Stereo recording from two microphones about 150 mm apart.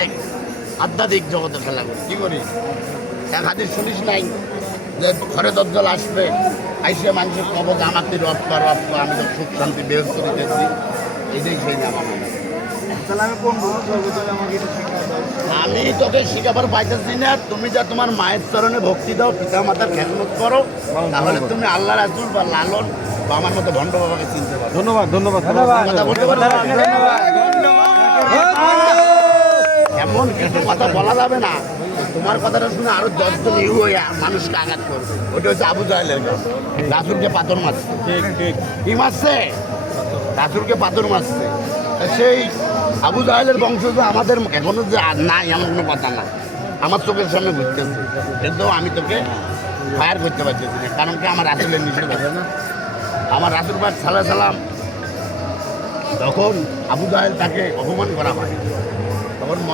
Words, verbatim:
আধ্যাত্মিক জগতের খেলা করি। কি করি? এক হাতে শুনিস নাই যে ঘরে দজ্জাল আসবে, আইসে মানুষের কবক আমাকে রপ্পা রপ্পা আমি তো সুখ শান্তি বের করে দিচ্ছি, এটাই সেই নাম আমার। আমি তোকে শিখাবার পাইতেছি না। তুমি যা তোমার মায়ের চরণে ভক্তি দাও, পিতা মাতার খেদমত করো, তাহলে তুমি আল্লাহ রাসূল বা লালন বা আমার মতো ভণ্ড বাবাকে চিনতে পারো। ধন্যবাদ ধন্যবাদ কথা বলতে পারো। এমন কিছু কথা বলা যাবে না তোমার কথাটা শুনে আরো দশজন ইউ হয়ে মানুষকে আঘাত করবে। ওটা হচ্ছে আবু জাহেলের গান, রাসূলকে পাথর মারছে। ঠিক ঠিক কি মারছে? রাসূলকে পাথর মারছে। সেই আবু জাহেলের বংশ যে আমাদের এখনো যে নাই এমন কোনো কথা না, আমার চোখের সামনে ঘুরতেছে, কিন্তু আমি তোকে ফায়ার করতে পারতেছি না। কারণ কি? আমার রাসূলের নিষেধ আছে না। আমার রাসূল পাক সাল্লাল্লাহু আলাইহি সাল্লাম যখন আবু জাহেল তাকে অপমান করা হয়, তখন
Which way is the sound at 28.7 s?
30° right (ahead or behind).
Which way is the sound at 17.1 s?
10° right (ahead or behind).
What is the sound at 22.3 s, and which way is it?
A man's voice, 15° left (ahead or behind).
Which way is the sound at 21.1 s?
Centre (ahead or behind).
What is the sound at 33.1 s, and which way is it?
Speech, 35° left (ahead or behind).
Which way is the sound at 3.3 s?
30° left (ahead or behind).